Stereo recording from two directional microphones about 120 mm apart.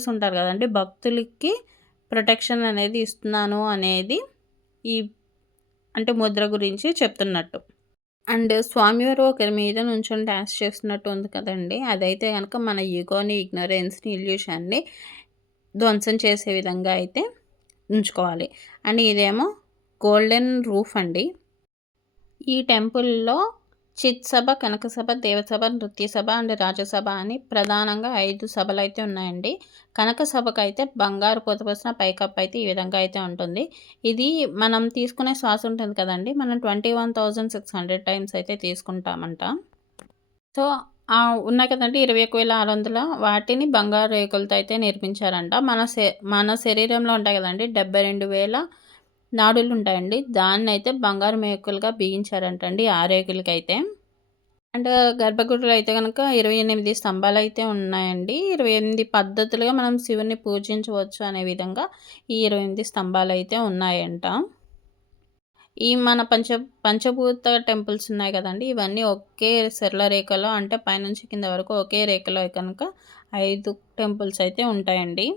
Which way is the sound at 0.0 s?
20° left (ahead or behind).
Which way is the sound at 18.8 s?
30° left (ahead or behind).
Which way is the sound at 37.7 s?
35° left (ahead or behind).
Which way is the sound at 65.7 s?
35° left (ahead or behind).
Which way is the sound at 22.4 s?
25° left (ahead or behind).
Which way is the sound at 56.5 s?
30° left (ahead or behind).